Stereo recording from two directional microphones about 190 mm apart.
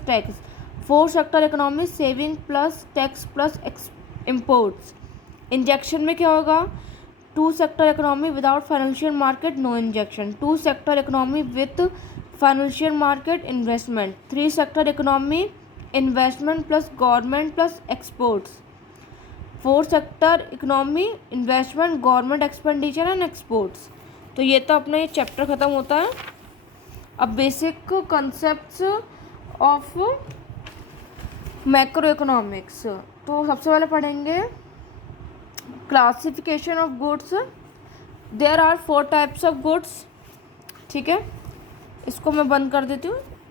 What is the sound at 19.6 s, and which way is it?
A woman's voice, 25° left (ahead or behind).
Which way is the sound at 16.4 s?
20° left (ahead or behind).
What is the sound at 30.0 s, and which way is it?
Speech, 55° left (ahead or behind).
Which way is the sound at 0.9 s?
20° left (ahead or behind).